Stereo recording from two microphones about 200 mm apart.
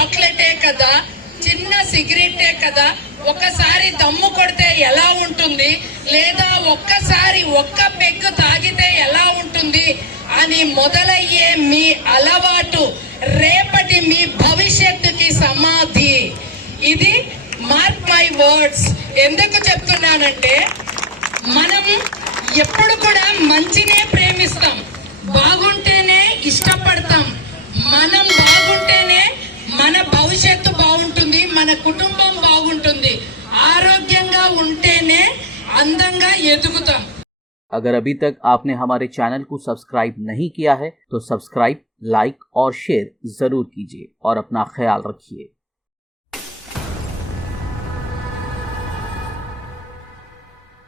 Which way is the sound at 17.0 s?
55° right (ahead or behind).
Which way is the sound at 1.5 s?
55° right (ahead or behind).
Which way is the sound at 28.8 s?
60° right (ahead or behind).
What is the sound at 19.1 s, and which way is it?
A woman's voice, 55° right (ahead or behind).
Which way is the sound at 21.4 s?
60° right (ahead or behind).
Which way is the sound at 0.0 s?
55° right (ahead or behind).